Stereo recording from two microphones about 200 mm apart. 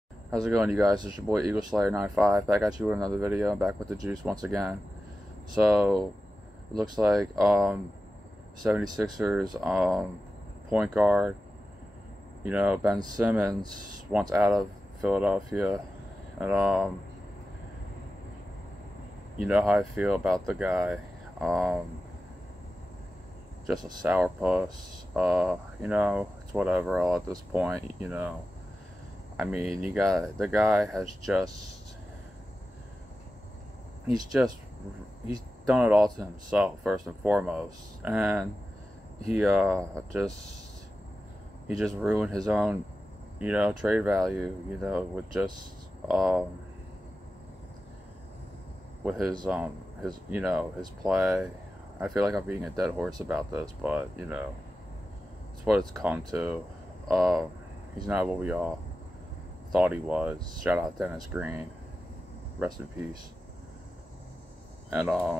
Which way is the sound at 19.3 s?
5° right (ahead or behind).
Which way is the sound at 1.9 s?
Centre (ahead or behind).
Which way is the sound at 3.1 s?
15° right (ahead or behind).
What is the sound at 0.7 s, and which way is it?
Speech, 15° right (ahead or behind).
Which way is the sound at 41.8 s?
5° right (ahead or behind).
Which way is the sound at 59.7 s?
5° right (ahead or behind).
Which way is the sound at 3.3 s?
Centre (ahead or behind).